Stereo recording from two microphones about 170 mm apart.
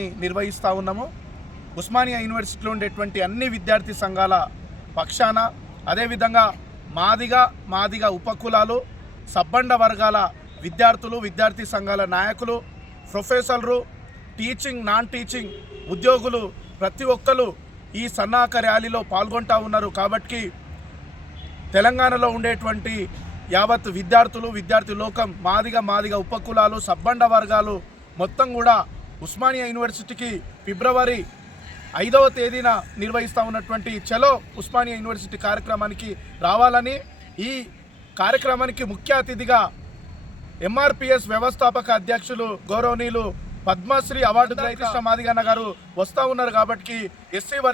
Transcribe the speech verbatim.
నిర్వహిస్తూ ఉన్నాము. ఉస్మానియా యూనివర్సిటీలో ఉండేటువంటి అన్ని విద్యార్థి సంఘాల పక్షాన, అదేవిధంగా మాదిగ మాదిగ ఉపకులాలు, సబ్బండ వర్గాల విద్యార్థులు, విద్యార్థి సంఘాల నాయకులు, ప్రొఫెసర్లు, టీచింగ్ నాన్ టీచింగ్ ఉద్యోగులు ప్రతి ఒక్కరు ఈ సన్నాహక ర్యాలీలో పాల్గొంటూ ఉన్నారు. కాబట్టి తెలంగాణలో ఉండేటువంటి యావత్ విద్యార్థులు, విద్యార్థి లోకం, మాదిగ మాదిగ ఉపకులాలు, సబ్బండ వర్గాలు మొత్తం కూడా ఉస్మానియా యూనివర్సిటీకి ఫిబ్రవరి ఐదవ తేదీన నిర్వహిస్తూ ఉన్నటువంటి చలో ఉస్మానియా యూనివర్సిటీ కార్యక్రమానికి రావాలని, ఈ కార్యక్రమానికి ముఖ్య అతిథిగా ఎంఆర్పిఎస్ వ్యవస్థాపక అధ్యక్షులు గౌరవనీయులు పద్మశ్రీ అవార్డు గ్రహీత మాదిగన్న గారు వస్తూ ఉన్నారు. కాబట్టి ఎస్సీ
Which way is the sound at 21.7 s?
10° right (ahead or behind).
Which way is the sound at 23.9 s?
15° right (ahead or behind).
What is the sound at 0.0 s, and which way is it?
Speech, 15° right (ahead or behind).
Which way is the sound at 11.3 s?
15° right (ahead or behind).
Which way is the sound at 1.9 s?
15° right (ahead or behind).